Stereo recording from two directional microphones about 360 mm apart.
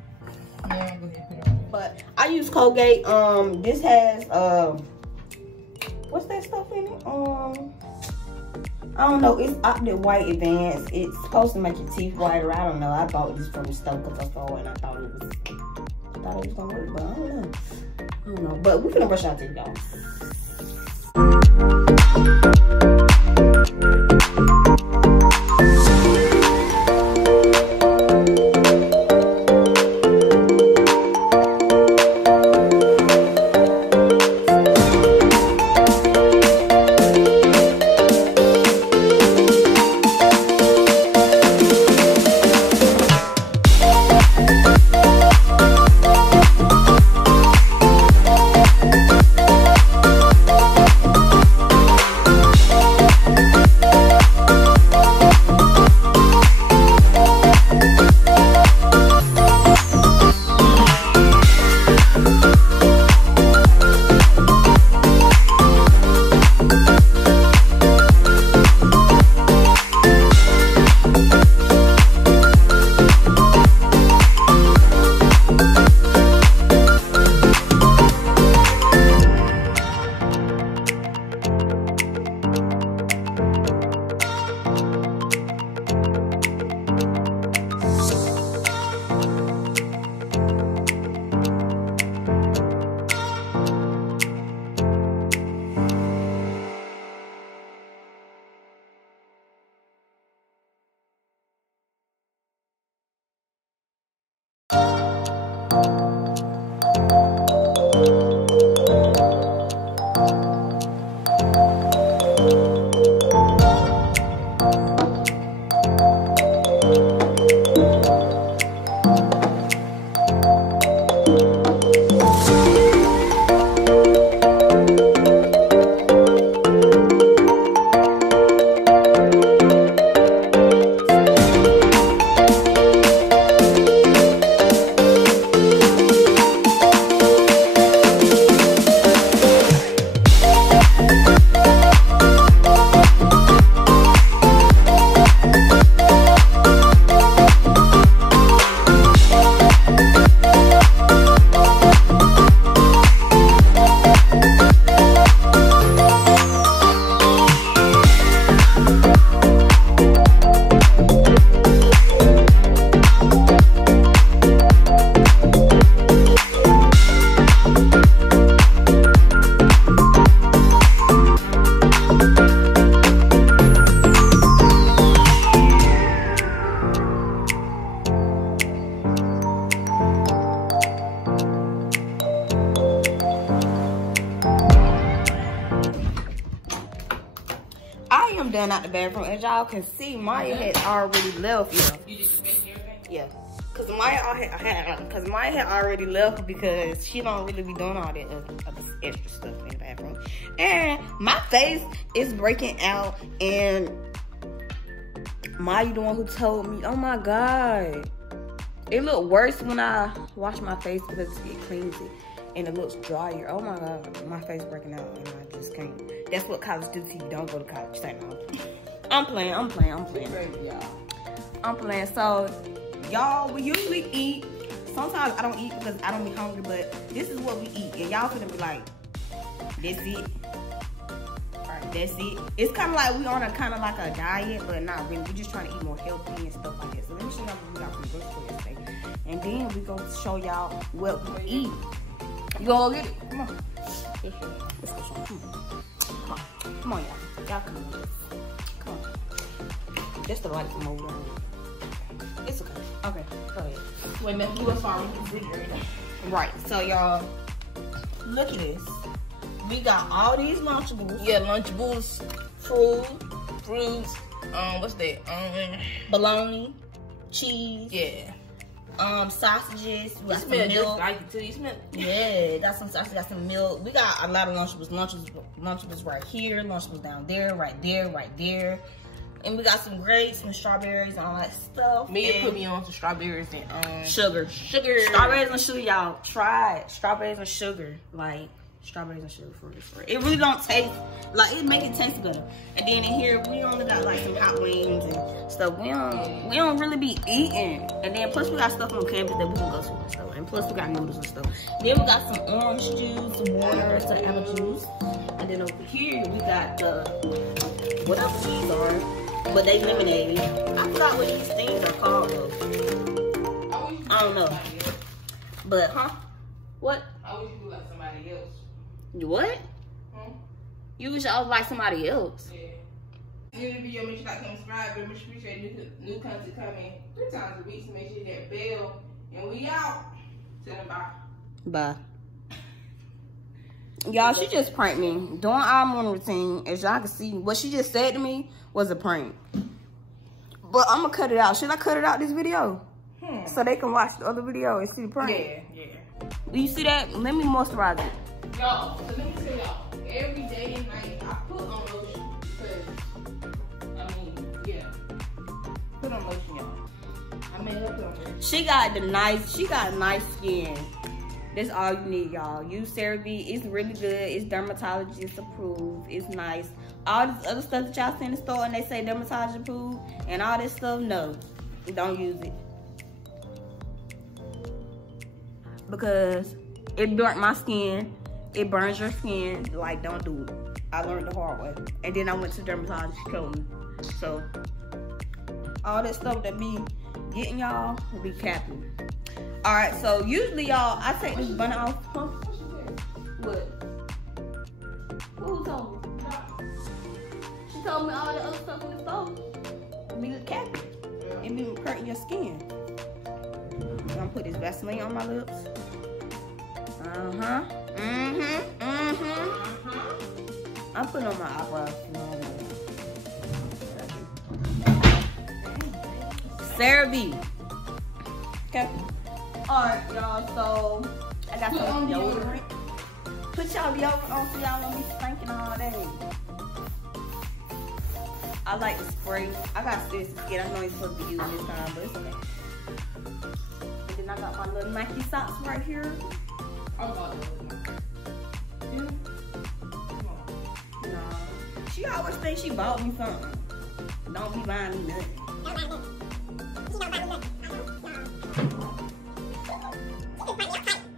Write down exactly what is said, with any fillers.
Yeah, go ahead, put it on. But I use Colgate. Um, this has um, what's that stuff in it? Um, I don't know. It's Optic White Advanced. It's supposed to make your teeth whiter. I don't know. I bought this from the store because I saw it and I thought it was, I thought it was gonna work, but I don't know. I don't know. But we're gonna brush our teeth, y'all. Done out the bathroom. As y'all can see, Maya had already left. Yeah, yeah. Cause Maya had, cause Maya had already left because she don't really be doing all that other, other extra stuff in the bathroom. And my face is breaking out, and Maya the one who told me, "Oh my god, it looked worse when I wash my face because it cleans it and it looks drier." Oh my god, my face breaking out, and I just can't. That's what college do to you. Don't go to college. Say no. I'm playing. I'm playing. I'm playing. I'm playing. So, y'all, we usually eat. Sometimes I don't eat because I don't be hungry, but this is what we eat. And y'all finna be like, that's it. Alright, that's it. It's kind of like we on a kind of like a diet, but not really. We're just trying to eat more healthy and stuff like that. So, let me show y'all what we got from the grocery store yesterday. And then we're going to show y'all what we eat. You gonna go get it? Come on. Let's go show you. Come on, come on, y'all. Y'all come on. Come on. Just the light from over there. It's okay. Okay, go ahead. Wait, man, you was fine. We can figure it out. Right. So y'all, look at this. We got all these Lunchables. Yeah, Lunchables, food, fruits. Um, what's that? Um, bologna, cheese. Yeah. Um, sausages. We got some milk. Just like it too. You smell? Yeah, got some sausages. Got some milk. We got a lot of Lunchables. Lunchables, Lunchables right here. Lunchables down there. Right there. Right there. And we got some grapes, some strawberries, and all that stuff. Mia put me on some strawberries and um sugar. Sugar. Strawberries and sugar, y'all. Try it. Strawberries and sugar, like. Strawberries and sugar for it. It really don't taste like it make it taste better. And then in here we only got like some hot wings and stuff. We don't we don't really be eating. And then plus we got stuff on campus that we can go to and stuff. And plus we got noodles and stuff. Then we got some orange juice, some water, some apple juice. And then over here we got the whatever these are, but they lemonade. I forgot what these things are called though. I don't know. But huh? What? I wish you do like somebody else. What? Hmm? You wish I was like somebody else. Yeah. New video, make sure you like and subscribe. But make sure you share new, new content coming three times a week. So make sure you hit that bell. And we out. Tell them bye. Bye. Y'all, she just pranked me. Doing our morning routine, as y'all can see, what she just said to me was a prank. But I'm going to cut it out. Should I cut it out this video? Hmm. So they can watch the other video and see the prank? Yeah, yeah. Do you see that? Let me moisturize it. Y'all, so let me tell y'all, every day and night I put on lotion because, I mean, yeah, put on lotion, y'all. I made her put on lotion. She got the nice, she got nice skin. That's all you need, y'all. Use CeraVe. It's really good. It's dermatologist approved. It's nice. All this other stuff that y'all see in the store and they say dermatologist approved and all this stuff, no, don't use it. Because it burnt my skin. It burns your skin. Like, don't do it. I learned the hard way. And then I went to the dermatologist, she told me. So, all that stuff that be getting y'all will be capping. Alright, so usually, y'all, I take this bunny off. Huh? What? Who told me? She told me all the other stuff in the store be capping. It be hurting your skin. I'm gonna put this Vaseline on my lips. Uh-huh. Mm-hmm. Mm-hmm. Uh-huh. I'm putting on my eyebrows. CeraVe. Okay. Alright, y'all. So I got some deodorant. Put y'all deodorant on so y'all won't be stinking all day. I like the spray. I got sensitive skin. I know you're supposed to be using this time, but it's okay. And then I got my little Nike socks right here. Oh, yeah. No. She always thinks she bought me something. Don't be buying me nothing. She don't buy me nothing.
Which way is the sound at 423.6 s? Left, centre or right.
Centre.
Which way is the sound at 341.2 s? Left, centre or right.
Centre.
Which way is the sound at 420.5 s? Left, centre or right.
Centre.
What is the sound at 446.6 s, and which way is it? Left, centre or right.
Music, centre.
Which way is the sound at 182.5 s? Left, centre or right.
Centre.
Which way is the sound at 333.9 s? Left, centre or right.
Centre.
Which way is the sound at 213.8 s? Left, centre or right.
Centre.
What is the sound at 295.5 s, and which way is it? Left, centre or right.
Speech, centre.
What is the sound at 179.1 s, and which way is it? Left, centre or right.
Music, centre.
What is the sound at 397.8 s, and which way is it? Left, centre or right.
Speech, centre.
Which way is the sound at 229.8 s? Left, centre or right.
Centre.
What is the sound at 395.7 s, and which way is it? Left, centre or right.
Music, centre.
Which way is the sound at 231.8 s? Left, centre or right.
Centre.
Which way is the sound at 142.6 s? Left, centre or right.
Centre.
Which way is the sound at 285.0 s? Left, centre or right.
Centre.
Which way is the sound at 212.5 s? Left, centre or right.
Centre.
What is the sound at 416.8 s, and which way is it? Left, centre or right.
Speech, centre.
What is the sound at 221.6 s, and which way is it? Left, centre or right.
Speech, centre.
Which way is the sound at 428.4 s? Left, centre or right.
Centre.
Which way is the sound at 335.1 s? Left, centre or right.
Centre.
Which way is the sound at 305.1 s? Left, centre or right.
Centre.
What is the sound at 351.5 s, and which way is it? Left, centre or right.
Music, centre.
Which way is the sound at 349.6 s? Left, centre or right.
Centre.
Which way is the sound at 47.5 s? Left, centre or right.
Centre.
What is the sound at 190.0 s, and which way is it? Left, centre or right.
A woman's voice, centre.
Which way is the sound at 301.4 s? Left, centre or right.
Centre.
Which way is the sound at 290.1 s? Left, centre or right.
Centre.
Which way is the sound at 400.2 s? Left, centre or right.
Centre.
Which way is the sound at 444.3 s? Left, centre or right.
Centre.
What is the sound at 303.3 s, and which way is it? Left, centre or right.
Speech, centre.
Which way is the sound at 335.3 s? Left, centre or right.
Centre.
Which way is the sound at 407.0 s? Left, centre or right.
Centre.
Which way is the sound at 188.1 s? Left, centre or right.
Centre.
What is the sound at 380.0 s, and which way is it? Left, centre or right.
Speech, centre.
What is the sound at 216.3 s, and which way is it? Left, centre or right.
Speech, centre.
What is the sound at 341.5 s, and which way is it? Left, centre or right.
A woman's voice, centre.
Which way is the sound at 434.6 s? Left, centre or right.
Centre.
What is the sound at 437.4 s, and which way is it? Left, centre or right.
Music, centre.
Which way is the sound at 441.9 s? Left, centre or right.
Centre.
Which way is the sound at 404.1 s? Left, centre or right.
Centre.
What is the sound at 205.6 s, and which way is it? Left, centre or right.
A woman's voice, centre.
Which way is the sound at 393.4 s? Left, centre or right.
Centre.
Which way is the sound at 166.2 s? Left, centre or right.
Centre.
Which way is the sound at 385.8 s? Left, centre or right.
Centre.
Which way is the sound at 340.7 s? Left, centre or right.
Centre.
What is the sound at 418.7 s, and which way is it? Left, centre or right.
Speech, centre.